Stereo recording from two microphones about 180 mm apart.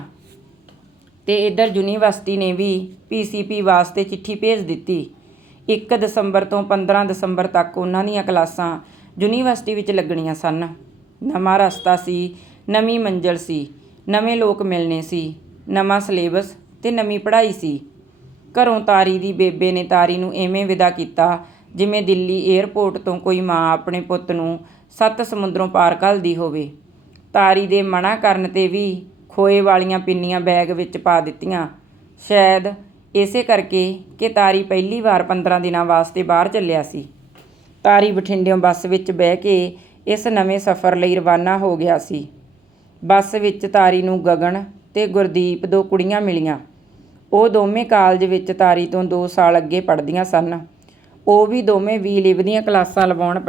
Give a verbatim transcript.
ਤੇ ਇੱਧਰ ਯੂਨੀਵਰਸਿਟੀ ਨੇ ਵੀ ਪੀ ਸੀ ਪੀ ਵਾਸਤੇ ਚਿੱਠੀ ਭੇਜ ਦਿੱਤੀ। ਇੱਕ ਦਸੰਬਰ ਤੋਂ ਪੰਦਰਾਂ ਦਸੰਬਰ ਤੱਕ ਉਹਨਾਂ ਦੀਆਂ ਕਲਾਸਾਂ ਯੂਨੀਵਰਸਿਟੀ ਵਿੱਚ ਲੱਗਣੀਆਂ ਸਨ। ਨਵਾਂ ਰਸਤਾ ਸੀ, ਨਵੀਂ ਮੰਜ਼ਿਲ ਸੀ, ਨਵੇਂ ਲੋਕ ਮਿਲਣੇ ਸੀ, ਨਵਾਂ ਸਿਲੇਬਸ ਅਤੇ ਨਵੀਂ ਪੜ੍ਹਾਈ ਸੀ। ਘਰੋਂ ਤਾਰੀ ਦੀ ਬੇਬੇ ਨੇ ਤਾਰੀ ਨੂੰ ਇਵੇਂ ਵਿਦਾ ਕੀਤਾ ਜਿਵੇਂ ਦਿੱਲੀ ਏਅਰਪੋਰਟ ਤੋਂ ਕੋਈ ਮਾਂ ਆਪਣੇ ਪੁੱਤ ਨੂੰ ਸੱਤ ਸਮੁੰਦਰੋਂ ਪਾਰ ਘੱਲਦੀ ਹੋਵੇ। ਤਾਰੀ ਦੇ ਮਨ੍ਹਾ ਕਰਨ 'ਤੇ ਵੀ ਖੋਏ ਵਾਲੀਆਂ ਪਿੰਨੀਆਂ ਬੈਗ ਵਿੱਚ ਪਾ ਦਿੱਤੀਆਂ, ਸ਼ਾਇਦ ਇਸੇ ਕਰਕੇ ਕਿ ਤਾਰੀ ਪਹਿਲੀ ਵਾਰ ਪੰਦਰਾਂ ਦਿਨਾਂ ਵਾਸਤੇ ਬਾਹਰ ਚੱਲਿਆ ਸੀ। ਤਾਰੀ ਬਠਿੰਡਿਓਂ ਬੱਸ ਵਿੱਚ ਬਹਿ ਕੇ ਇਸ ਨਵੇਂ ਸਫ਼ਰ ਲਈ ਰਵਾਨਾ ਹੋ ਗਿਆ ਸੀ। ਬੱਸ ਵਿੱਚ ਤਾਰੀ ਨੂੰ ਗਗਨ ਅਤੇ ਗੁਰਦੀਪ ਦੋ ਕੁੜੀਆਂ ਮਿਲੀਆਂ। ਉਹ ਦੋਵੇਂ ਕਾਲਜ ਵਿੱਚ ਤਾਰੀ ਤੋਂ ਦੋ ਸਾਲ ਅੱਗੇ ਪੜ੍ਹਦੀਆਂ ਸਨ। ਉਹ ਵੀ ਦੋਵੇਂ ਵੀ ਲਿਵ ਦੀਆਂ ਕਲਾਸਾਂ ਲਵਾਉਣ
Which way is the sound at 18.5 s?
15° right (ahead or behind).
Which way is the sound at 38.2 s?
20° left (ahead or behind).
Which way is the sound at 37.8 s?
5° right (ahead or behind).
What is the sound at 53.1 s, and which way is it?
Speech, centre (ahead or behind).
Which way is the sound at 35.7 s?
15° right (ahead or behind).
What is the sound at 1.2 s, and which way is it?
A woman's voice, 5° right (ahead or behind).